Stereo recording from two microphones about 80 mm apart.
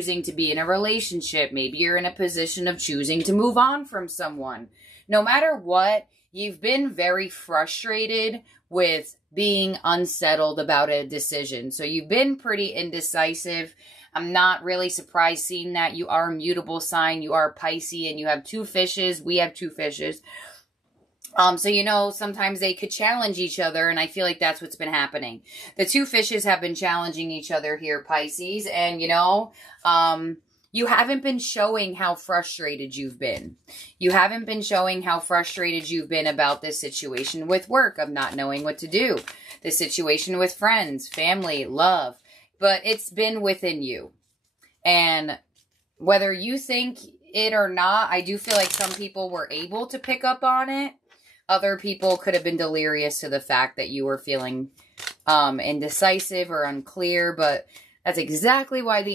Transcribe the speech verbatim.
choosing to be in a relationship. Maybe you're in a position of choosing to move on from someone. No matter what, you've been very frustrated with being unsettled about a decision. So you've been pretty indecisive. I'm not really surprised seeing that. You are a mutable sign. You are Pisces and you have two fishes. We have two fishes. Um, so, you know, sometimes they could challenge each other, and I feel like that's what's been happening. The two fishes have been challenging each other here, Pisces, and, you know, um, you haven't been showing how frustrated you've been. You haven't been showing how frustrated you've been about this situation with work, of not knowing what to do. The situation with friends, family, love. But it's been within you. And whether you think it or not, I do feel like some people were able to pick up on it. Other people could have been delirious to the fact that you were feeling um, indecisive or unclear, but that's exactly why the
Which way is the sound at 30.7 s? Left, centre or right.
Left.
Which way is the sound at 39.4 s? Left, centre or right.
Centre.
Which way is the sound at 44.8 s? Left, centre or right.
Left.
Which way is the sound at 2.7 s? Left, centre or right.
Centre.